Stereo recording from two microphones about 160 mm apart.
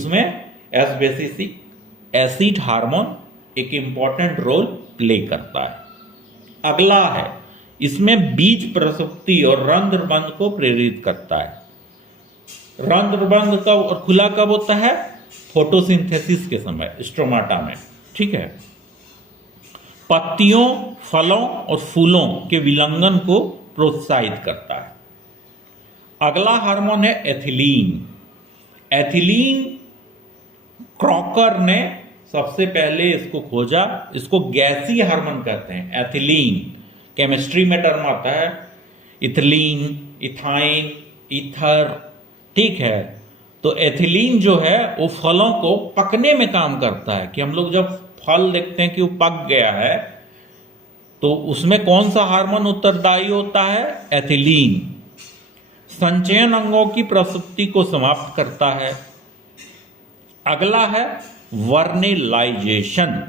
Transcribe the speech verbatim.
इसमें एसबेसिक acid hormone एक important role play करता है। अगला है, इसमें बीज प्रसुप्ति और रंध्रबंध को प्रेरित करता है। रंध्रबंध कब और खुला कब होता है? फोटोसिंथेसिस के समय, स्टोमाटा में, ठीक है। पत्तियों, फलों और फूलों के विलंघन को प्रोत्साहित करता है। अगला हार्मोन है एथिलीन। एथिलीन क्रॉकर ने सबसे पहले इसको खोजा। इसको गैसीय हार्मोन कहते हैं। एथिलीन केमिस्ट्री में टर्म आता है, इथिलीन, इथाइन, ईथर, ठीक है। तो एथिलीन जो है वो फलों को पकने में काम करता है कि हम लोग जब फल देखते हैं कि वो पक गया है तो उसमें कौन सा हार्मोन उत्तरदायी होता है? एथिलीन। संचयन अंगों की प्रसुप्ति को समाप्त करता है। अगला है वर्नेलाइजेशन।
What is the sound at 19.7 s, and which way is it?
Speech, 50° right (ahead or behind).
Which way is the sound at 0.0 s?
55° right (ahead or behind).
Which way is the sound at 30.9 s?
50° right (ahead or behind).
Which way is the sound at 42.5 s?
45° right (ahead or behind).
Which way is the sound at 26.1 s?
50° right (ahead or behind).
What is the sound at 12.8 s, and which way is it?
A man's voice, 55° right (ahead or behind).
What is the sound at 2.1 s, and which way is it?
A man's voice, 45° right (ahead or behind).